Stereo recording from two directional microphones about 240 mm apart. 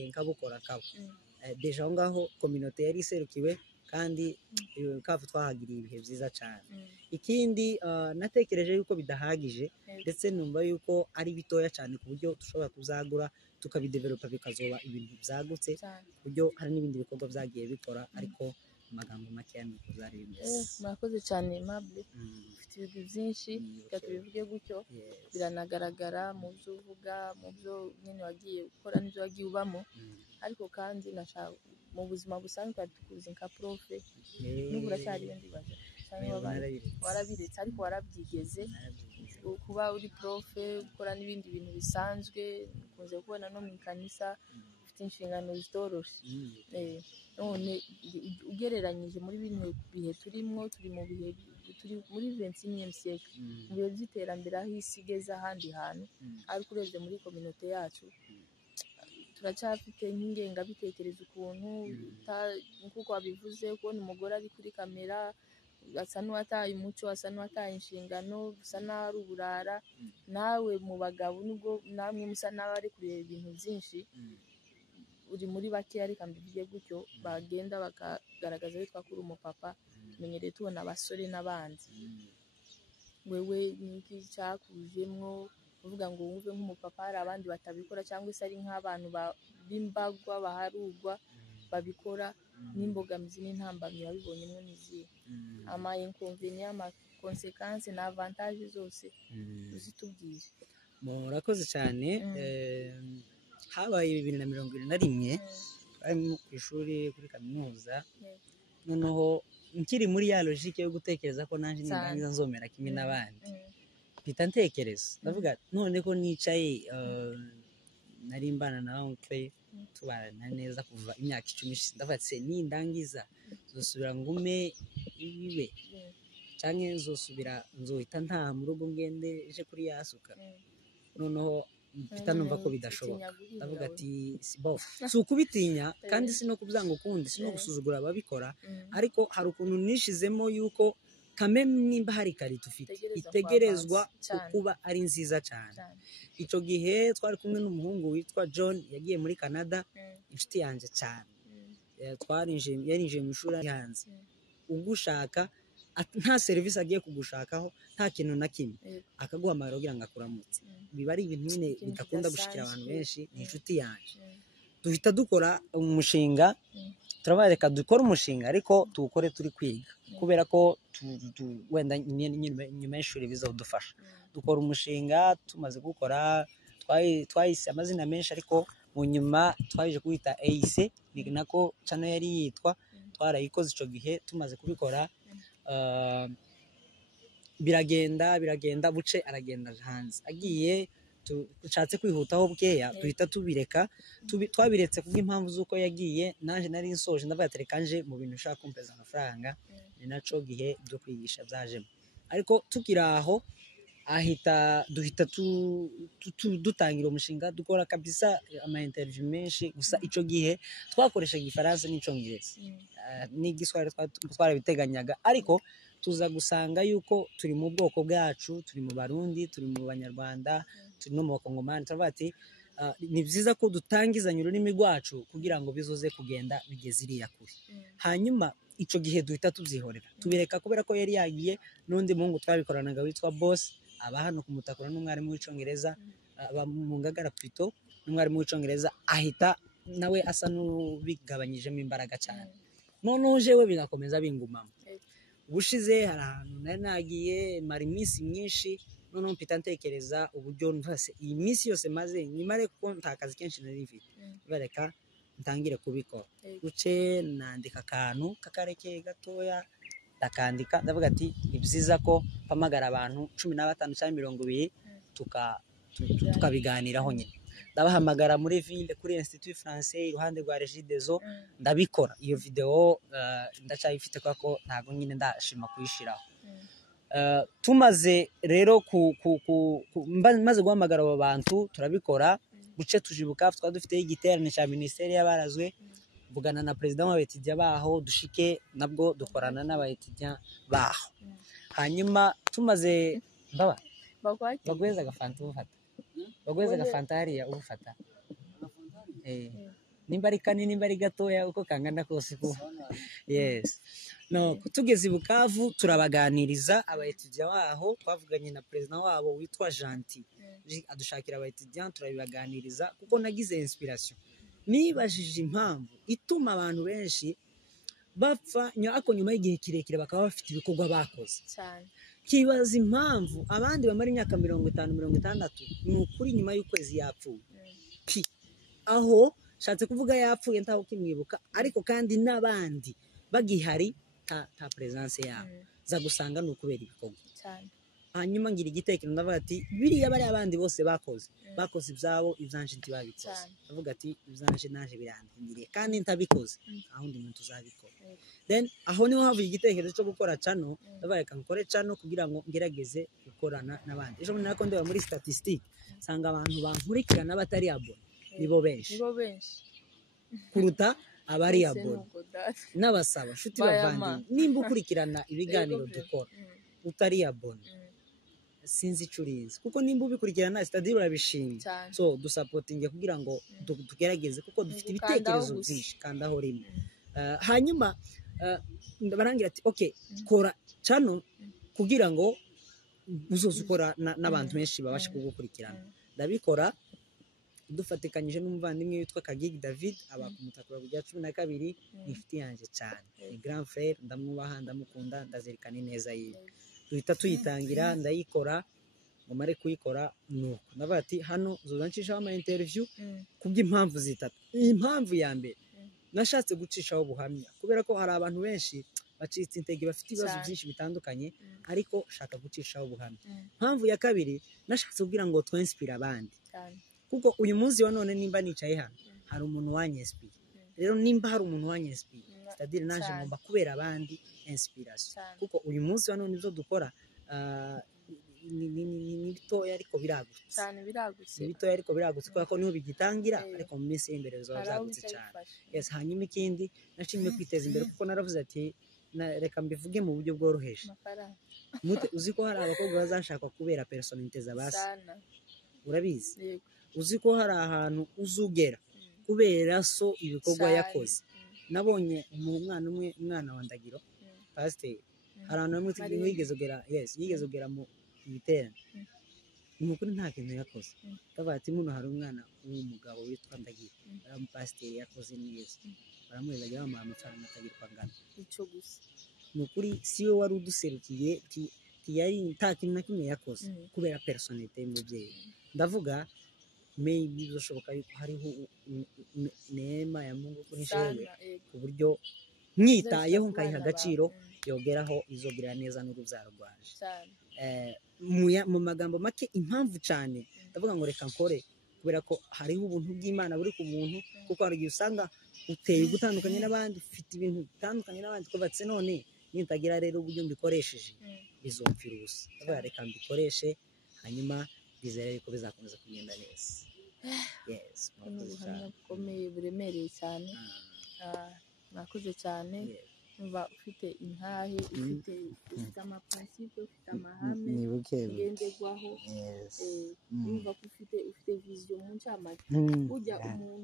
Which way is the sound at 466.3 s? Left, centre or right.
Right.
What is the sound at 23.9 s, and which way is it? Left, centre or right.
Speech, centre.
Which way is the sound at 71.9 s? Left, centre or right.
Centre.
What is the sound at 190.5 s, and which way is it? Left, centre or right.
Speech, right.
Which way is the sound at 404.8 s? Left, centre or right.
Right.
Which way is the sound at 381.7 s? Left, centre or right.
Right.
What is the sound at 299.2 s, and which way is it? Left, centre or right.
A man's voice, right.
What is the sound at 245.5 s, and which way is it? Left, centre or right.
Speech, right.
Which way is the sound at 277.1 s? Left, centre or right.
Right.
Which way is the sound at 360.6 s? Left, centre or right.
Right.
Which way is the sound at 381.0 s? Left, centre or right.
Right.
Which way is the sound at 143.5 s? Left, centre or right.
Right.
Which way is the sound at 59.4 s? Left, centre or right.
Centre.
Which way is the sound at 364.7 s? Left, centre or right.
Right.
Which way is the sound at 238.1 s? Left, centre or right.
Right.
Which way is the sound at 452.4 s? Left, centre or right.
Right.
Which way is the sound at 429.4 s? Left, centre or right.
Right.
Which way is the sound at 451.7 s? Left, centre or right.
Right.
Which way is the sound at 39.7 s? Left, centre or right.
Centre.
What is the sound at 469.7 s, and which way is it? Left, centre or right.
Speech, right.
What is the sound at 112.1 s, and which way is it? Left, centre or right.
Speech, right.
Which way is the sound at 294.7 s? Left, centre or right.
Right.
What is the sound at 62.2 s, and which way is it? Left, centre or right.
Speech, centre.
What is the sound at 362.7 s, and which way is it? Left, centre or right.
Speech, right.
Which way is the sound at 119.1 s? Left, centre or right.
Right.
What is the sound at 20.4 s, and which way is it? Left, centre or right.
Speech, centre.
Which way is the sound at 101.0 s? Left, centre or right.
Right.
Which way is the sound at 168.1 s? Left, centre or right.
Right.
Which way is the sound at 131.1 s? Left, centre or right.
Right.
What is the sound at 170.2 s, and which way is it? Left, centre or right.
Speech, right.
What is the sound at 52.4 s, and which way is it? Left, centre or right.
Speech, centre.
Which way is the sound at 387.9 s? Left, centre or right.
Right.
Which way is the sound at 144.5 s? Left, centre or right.
Right.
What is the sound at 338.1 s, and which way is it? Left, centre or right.
Speech, right.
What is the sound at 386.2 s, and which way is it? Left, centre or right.
Speech, right.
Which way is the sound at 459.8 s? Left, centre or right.
Right.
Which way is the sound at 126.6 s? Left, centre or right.
Right.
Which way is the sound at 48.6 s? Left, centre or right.
Centre.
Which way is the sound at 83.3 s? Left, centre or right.
Centre.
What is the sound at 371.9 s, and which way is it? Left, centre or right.
Speech, right.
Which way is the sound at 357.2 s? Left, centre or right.
Right.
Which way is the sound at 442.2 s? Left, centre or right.
Right.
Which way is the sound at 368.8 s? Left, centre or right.
Right.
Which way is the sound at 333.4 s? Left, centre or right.
Right.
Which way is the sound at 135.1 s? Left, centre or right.
Right.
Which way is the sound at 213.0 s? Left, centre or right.
Right.